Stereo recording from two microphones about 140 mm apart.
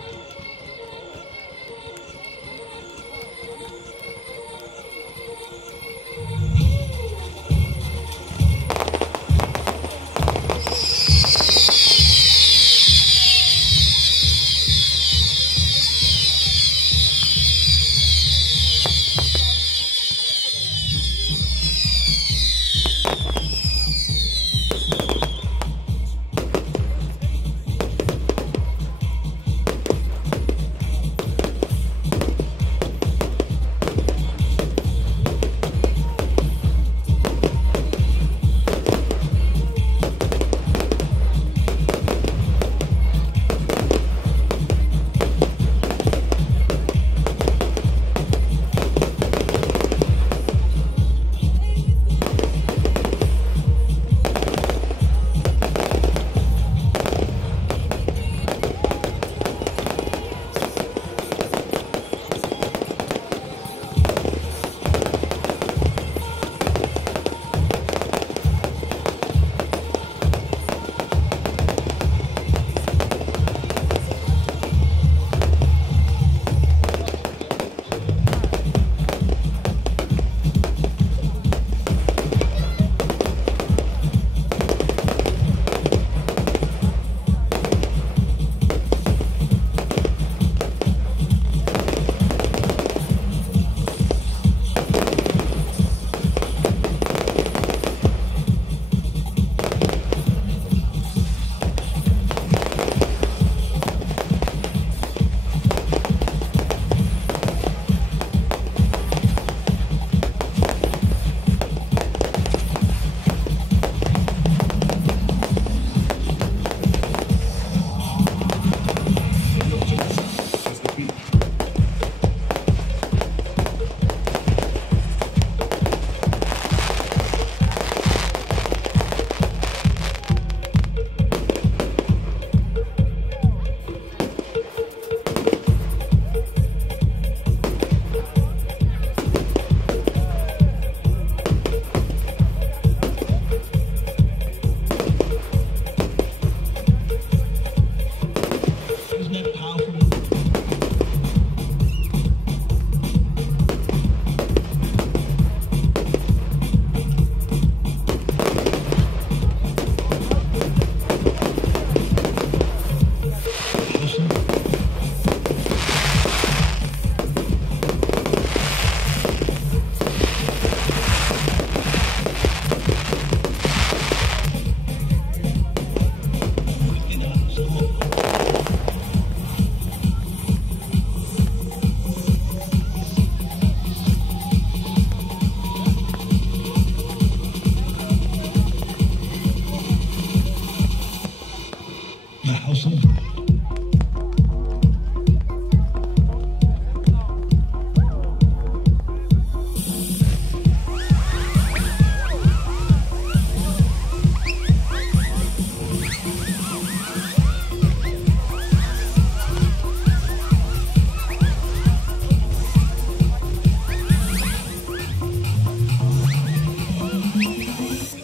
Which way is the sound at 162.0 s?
60° left (ahead or behind).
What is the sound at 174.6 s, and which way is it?
Music, 50° left (ahead or behind).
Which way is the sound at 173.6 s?
Centre (ahead or behind).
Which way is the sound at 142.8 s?
50° left (ahead or behind).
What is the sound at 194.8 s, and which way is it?
Music, 55° left (ahead or behind).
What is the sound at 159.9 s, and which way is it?
Music, 60° left (ahead or behind).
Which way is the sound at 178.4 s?
55° left (ahead or behind).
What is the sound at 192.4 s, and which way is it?
Music, 50° left (ahead or behind).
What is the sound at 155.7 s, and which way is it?
Music, 50° left (ahead or behind).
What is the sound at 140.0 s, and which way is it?
Music, 50° left (ahead or behind).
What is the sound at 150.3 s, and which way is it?
Music, 60° left (ahead or behind).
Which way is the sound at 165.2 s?
Centre (ahead or behind).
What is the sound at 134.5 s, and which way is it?
Music, 50° left (ahead or behind).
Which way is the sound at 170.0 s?
10° left (ahead or behind).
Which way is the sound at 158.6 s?
60° left (ahead or behind).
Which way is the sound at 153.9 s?
55° left (ahead or behind).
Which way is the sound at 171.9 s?
5° left (ahead or behind).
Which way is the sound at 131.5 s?
60° left (ahead or behind).